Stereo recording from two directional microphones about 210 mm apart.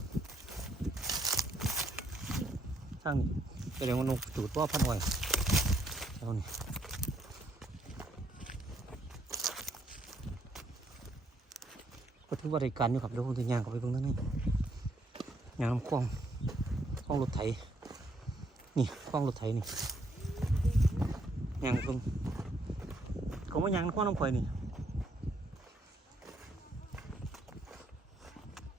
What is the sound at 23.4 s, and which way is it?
Speech, 20° right (ahead or behind).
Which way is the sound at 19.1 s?
20° right (ahead or behind).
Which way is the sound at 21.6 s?
15° right (ahead or behind).